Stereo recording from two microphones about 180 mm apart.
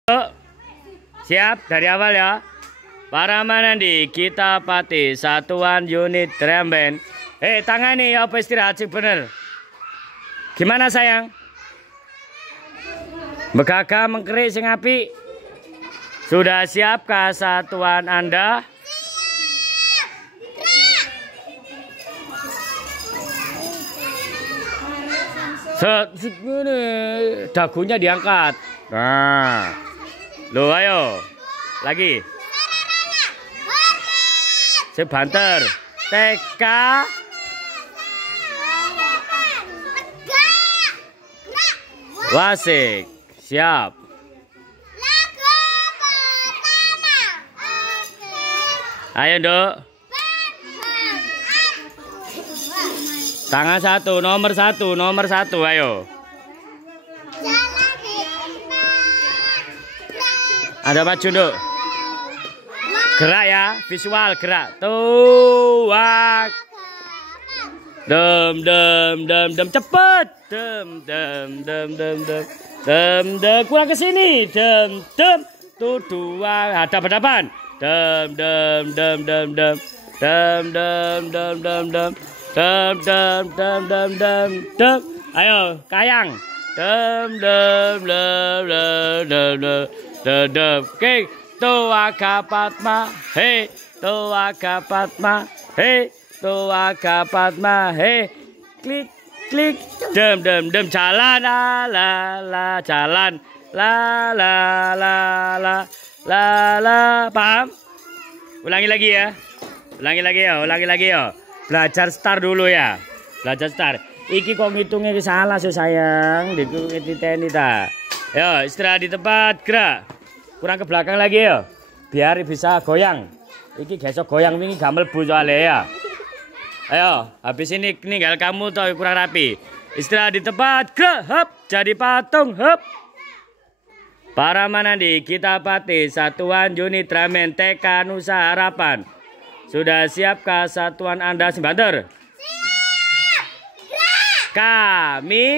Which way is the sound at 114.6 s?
15° right (ahead or behind).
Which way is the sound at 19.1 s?
20° left (ahead or behind).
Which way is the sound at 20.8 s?
30° left (ahead or behind).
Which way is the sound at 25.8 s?
15° left (ahead or behind).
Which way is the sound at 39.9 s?
5° right (ahead or behind).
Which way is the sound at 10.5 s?
20° left (ahead or behind).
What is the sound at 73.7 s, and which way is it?
Speech, 35° left (ahead or behind).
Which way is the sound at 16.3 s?
15° left (ahead or behind).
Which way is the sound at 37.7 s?
15° right (ahead or behind).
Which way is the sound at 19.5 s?
45° left (ahead or behind).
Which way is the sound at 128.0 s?
5° left (ahead or behind).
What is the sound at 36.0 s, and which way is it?
Speech, 15° left (ahead or behind).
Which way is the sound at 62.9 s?
20° left (ahead or behind).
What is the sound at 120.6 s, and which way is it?
Speech, 15° right (ahead or behind).